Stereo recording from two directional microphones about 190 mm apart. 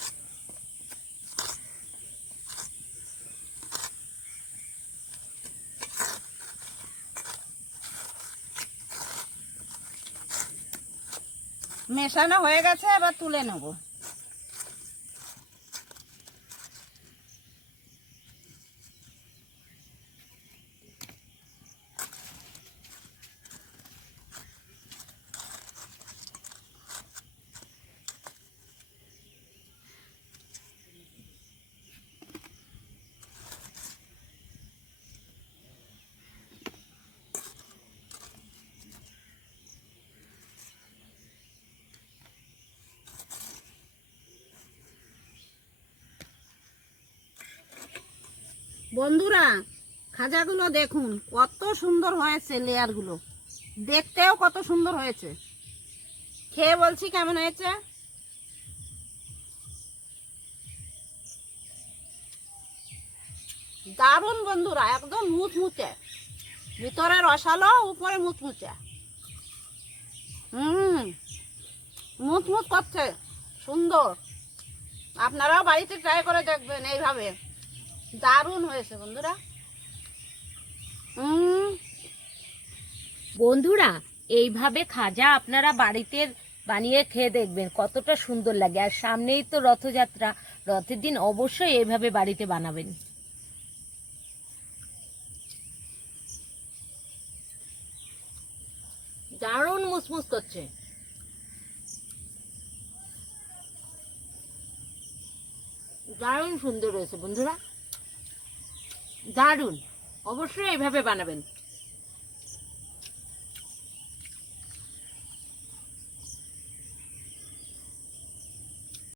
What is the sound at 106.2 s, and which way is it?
Speech, centre (ahead or behind).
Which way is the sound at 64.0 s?
5° right (ahead or behind).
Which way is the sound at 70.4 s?
5° right (ahead or behind).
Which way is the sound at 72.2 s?
5° right (ahead or behind).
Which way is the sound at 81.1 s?
5° right (ahead or behind).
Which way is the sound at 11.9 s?
25° right (ahead or behind).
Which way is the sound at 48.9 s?
20° right (ahead or behind).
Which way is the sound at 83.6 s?
10° left (ahead or behind).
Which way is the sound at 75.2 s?
5° right (ahead or behind).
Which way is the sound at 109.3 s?
Centre (ahead or behind).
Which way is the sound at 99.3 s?
Centre (ahead or behind).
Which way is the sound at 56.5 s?
10° right (ahead or behind).